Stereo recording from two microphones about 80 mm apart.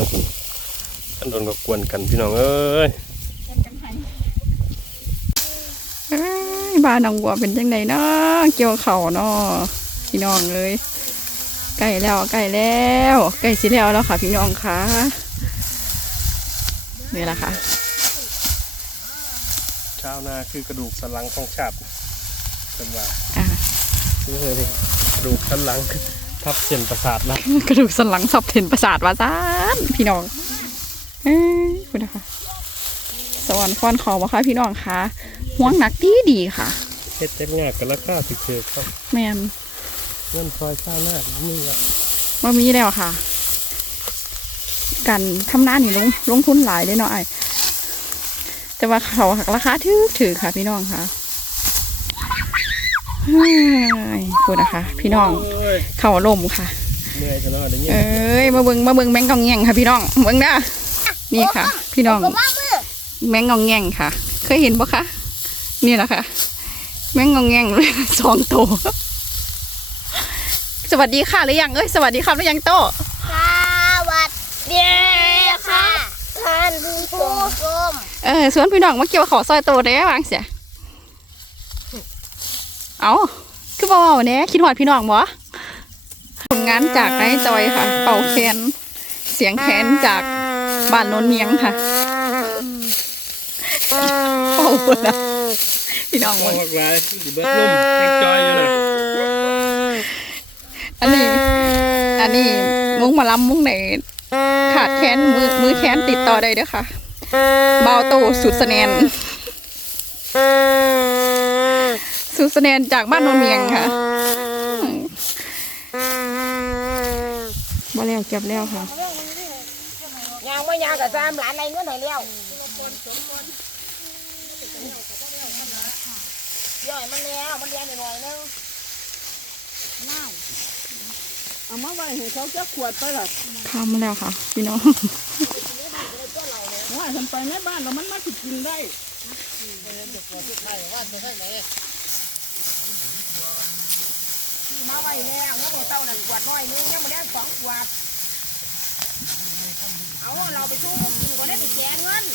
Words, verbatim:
กันโดนก็กวนกันพี่น้องเอ้ยบ้านน้องบัวเป็นจังไดเนาะเกี่ยวเข่าเนาะพี่น้องเลยใกล้แล้วใกล้แล้วใกล้สิแล้วแล้วค่ะพี่น้องค่ะนี่แหละค่ะชาวนาคือกระดูกสันหลังของชาติเป็นว่าอ่านี่เลยกระดูกสันหลังทับเส้นประสาทนะกระดูกสันหลังทับเส้นประสาทว่าซ่านพี่น้องเอ้ยคุณนะคะสวรรค์ฟอนขอบ่ค่ะพี่น้องค่ะห่วงหนักดีดีค่ะเฮ็ดจักงากกันราคาสิเถือกครับแม่นเงินซอยซ่าหน้าบ่มีแล้วบ่มีแล้วค่ะการทำหน้านี่ลงลงทุนหลายเลยเนาะไอ้แต่ว่าเขาหักราคาถือถือค่ะพี่น้องค่ะพูดนะคะพี่น้องเข่าลมค่ะเอ้ยมาเบิ้งมาเบิ้งแมงกองแง่งค่ะพี่น้องเบิ้งนะนี่ค่ะพี่น้องแมงกองแง่งค่ะเคยเห็นปะคะนี่แหละค่ะแมงกองแง่งเลยสองตัวสวัสดีค่ะหรือยังเอ้ยสวัสดีครับหรือยังโตสวัสดีค่ะท่านผู้ชมเออส่วนพี่น้องมาเกี่ยวขอซอยโตได้บ้างเสียเอาคือเบาๆเนี่ยคิดหอดพี่น้องบ่ผลงานจากนายจอยค่ะเป่าแคนเสียงแคนจากบ้านโนนเนียงค่ะเป่าหมดนะพี่น้องหมดเลยเบิร์ดลุ่มแข็งจอยอยู่เลยอันนี้อันนี้มุ้งมาล้ำมุ้งไหนขาดแคนมือมือแคนติดต่อได้เด้อค่ะเบาโตสุดแสนสุดแสนจากบ้านโนนเนียงค่ะบ่แล้วเก็บแล้วค่ะยางไม่ยางกับซ้ำหลานอะไรเงี้ยหน่อยแล้วย่อยมันแล้วมันแดงหน่อยนึงน่าเอามาไว้ให้เขาจะขวดไปหรอทำมาแล้วค่ะพี่น้องว่าทำไปแม่บ้านเรามันมากินได้มาไว้แล้วน้ำเต้าหนักขวดน้อยนึงยังมาได้สองขวดเอาเราไปชู้กินก่อนได้ไปแจกเงิน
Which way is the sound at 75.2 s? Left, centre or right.
Left.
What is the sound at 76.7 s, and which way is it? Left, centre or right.
Speech, left.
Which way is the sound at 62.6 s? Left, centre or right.
Centre.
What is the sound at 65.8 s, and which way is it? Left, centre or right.
Speech, centre.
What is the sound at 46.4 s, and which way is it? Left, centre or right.
Speech, left.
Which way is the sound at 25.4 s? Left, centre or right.
Centre.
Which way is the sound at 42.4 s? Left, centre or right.
Centre.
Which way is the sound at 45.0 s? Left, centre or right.
Centre.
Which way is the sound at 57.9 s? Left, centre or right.
Centre.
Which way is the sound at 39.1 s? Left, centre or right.
Centre.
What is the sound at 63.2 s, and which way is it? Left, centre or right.
Speech, centre.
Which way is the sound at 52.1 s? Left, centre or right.
Centre.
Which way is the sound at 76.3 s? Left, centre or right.
Left.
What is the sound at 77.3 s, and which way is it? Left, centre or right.
Speech, centre.